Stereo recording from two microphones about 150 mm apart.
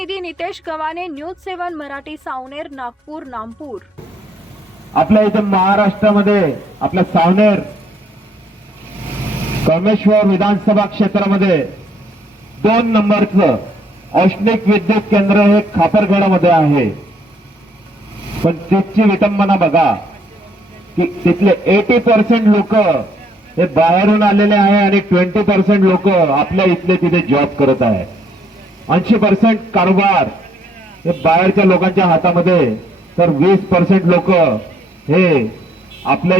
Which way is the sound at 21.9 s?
45° right (ahead or behind).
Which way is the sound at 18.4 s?
35° right (ahead or behind).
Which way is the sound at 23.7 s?
20° right (ahead or behind).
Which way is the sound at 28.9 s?
35° right (ahead or behind).